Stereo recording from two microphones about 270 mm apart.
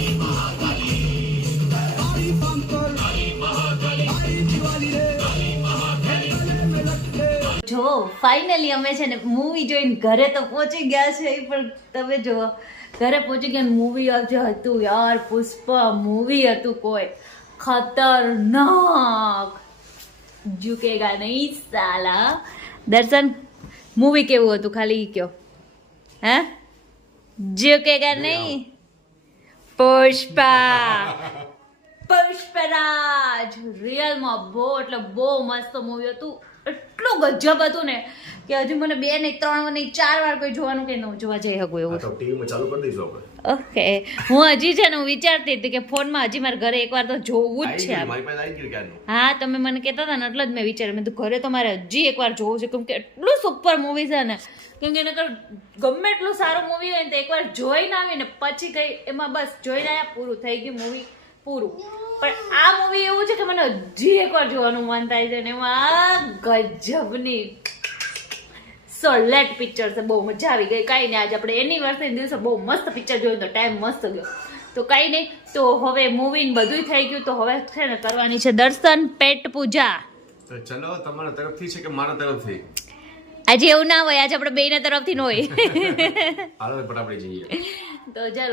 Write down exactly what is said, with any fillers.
જો ફાઇનલી અમે છે ને મૂવી જોઈને ઘરે તો પહોંચી ગયા છે, પણ તમે જો ઘરે પહોંચી ગયા મૂવી જે હતું યાર પુષ્પા મૂવી હતું કોઈ ખતરનાક, ઝુકેગા નહીં સાલા. દર્શન મૂવી કેવું હતું ખાલી કયો? હે ઝુકેગા નહીં. પુષ્પા પુષ્પરાજ રિયલમાં બહુ એટલે બહુ મસ્ત મૂવી હતું, એટલું ગજબ હતું ને કે હજુ મને બે નહીં ત્રણ નહીં ચાર વાર કોઈ જોવાનું કે ન જોવા જઈ શકું એવું. ટીવીમાં ચાલુ કરી દઈશું આપણે. ઓકે હું હજી છે ને હું વિચારતી હતી કે ફોનમાં હજી મારે ઘરે એકવાર તો જોવું જ છે. હા તમે મને કહેતા હતા ને એટલે જ મેં વિચાર્યું મેં તો ઘરે તો મારે હજી એકવાર જોવું છે, કેમ કે એટલું સુપર મૂવી છે ને, કેમ કે નકર ગમે એટલું સારું મૂવી હોય ને તો એકવાર જોઈને આવીને પછી કઈ એમાં બસ જોઈને આવ્યા પૂરું થઈ ગયું મૂવી પૂરું. પણ આ મૂવી એવું છે કે મને હજી એકવાર જોવાનું મન થાય છે ને એમાં ગજબની સોલેટ પિક્ચર છે, બહુ મજા આવી ગઈ. કાંઈ નહીં આજે આપણે એનિવર્સરી દિવસે બહુ મસ્ત પિક્ચર જોયું તો ટાઈમ મસ્ત ગયો, તો કાંઈ નહીં. તો હવે મૂવી બધું થઈ ગયું તો હવે છે ને કરવાની છે દર્શન પેટ પૂજા. તો ચલો તમારા તરફથી છે કે મારા તરફથી? આજે એવું ના હોય, આજે આપણે બેયના તરફથી ન હોય. હાલો ફટાફટ જઈએ. તો ચાલો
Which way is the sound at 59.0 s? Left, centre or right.
Centre.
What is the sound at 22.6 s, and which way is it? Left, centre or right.
A woman's voice, centre.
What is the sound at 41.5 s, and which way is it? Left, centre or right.
A woman's voice, centre.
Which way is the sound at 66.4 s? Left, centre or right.
Centre.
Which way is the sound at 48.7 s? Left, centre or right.
Centre.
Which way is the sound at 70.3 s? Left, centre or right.
Centre.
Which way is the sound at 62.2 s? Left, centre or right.
Centre.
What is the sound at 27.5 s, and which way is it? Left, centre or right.
A woman's voice, centre.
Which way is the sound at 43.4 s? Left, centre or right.
Centre.